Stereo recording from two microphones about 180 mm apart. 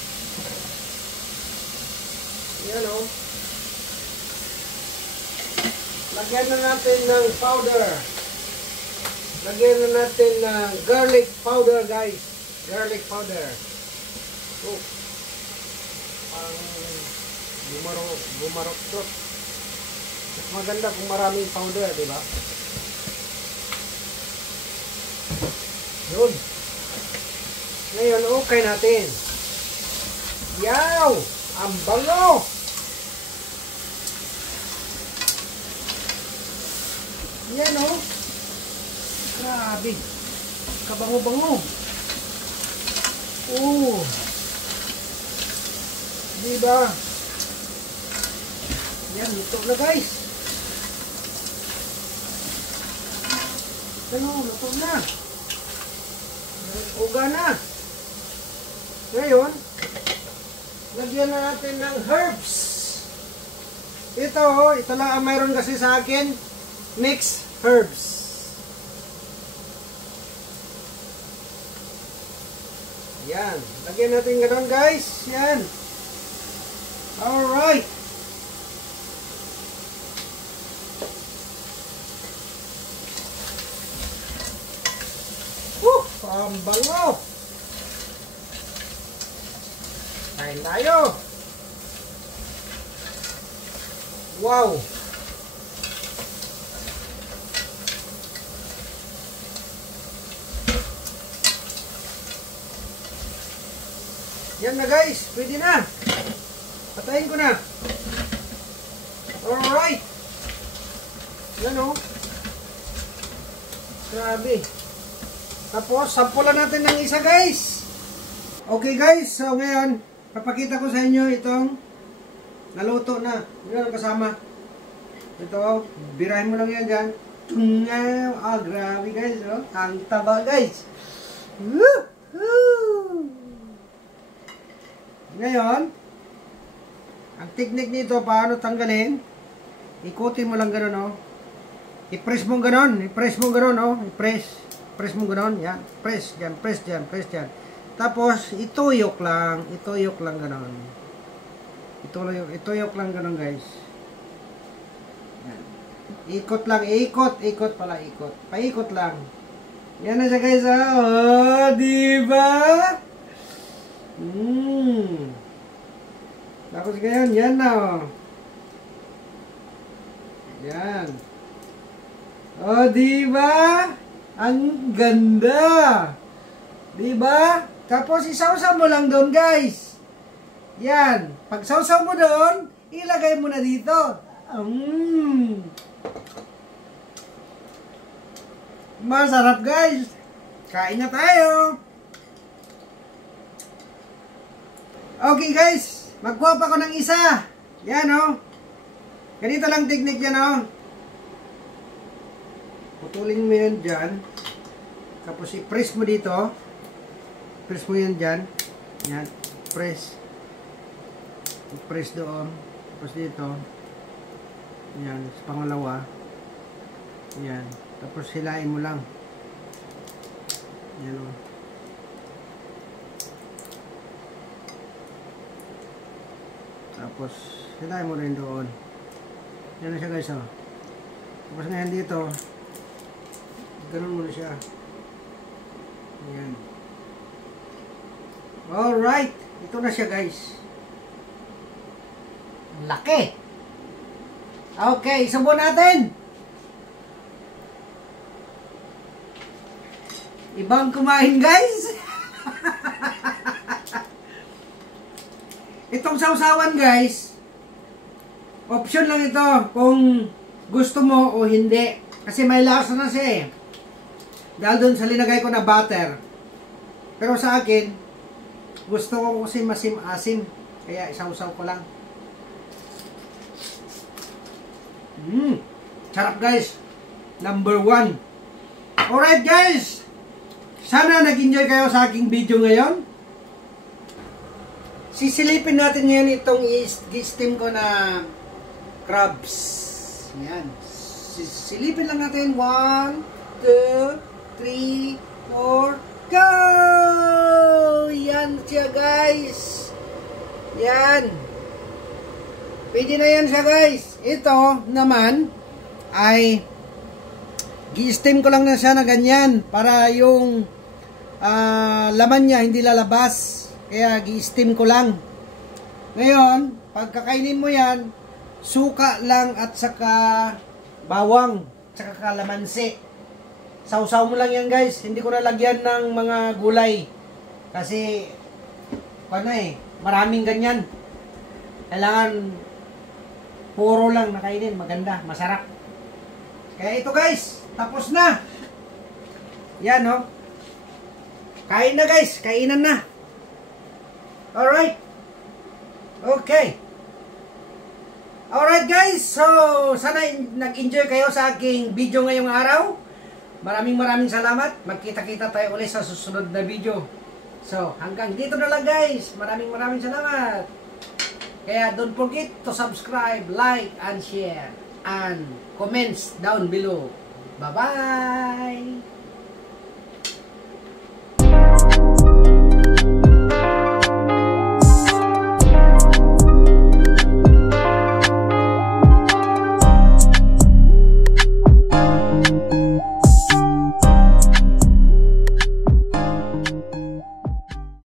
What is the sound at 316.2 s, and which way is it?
Speech, 55° left (ahead or behind).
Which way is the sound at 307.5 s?
65° left (ahead or behind).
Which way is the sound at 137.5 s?
5° right (ahead or behind).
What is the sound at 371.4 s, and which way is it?
Music, centre (ahead or behind).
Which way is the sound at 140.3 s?
10° right (ahead or behind).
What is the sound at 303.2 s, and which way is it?
Speech, 45° left (ahead or behind).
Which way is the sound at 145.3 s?
5° right (ahead or behind).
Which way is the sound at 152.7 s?
5° right (ahead or behind).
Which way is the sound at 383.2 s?
Centre (ahead or behind).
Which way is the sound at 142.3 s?
5° right (ahead or behind).